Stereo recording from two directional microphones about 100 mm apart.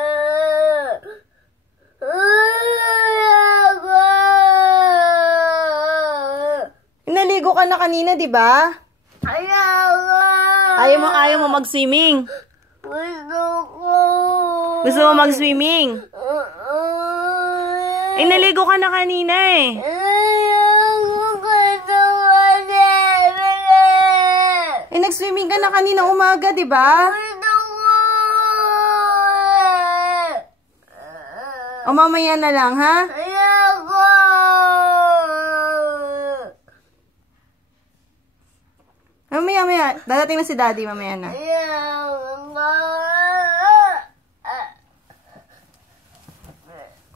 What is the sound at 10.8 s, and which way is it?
A woman's voice, 45° right (ahead or behind).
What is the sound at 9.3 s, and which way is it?
Cat, 30° right (ahead or behind).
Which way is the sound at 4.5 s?
50° right (ahead or behind).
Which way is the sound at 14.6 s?
30° right (ahead or behind).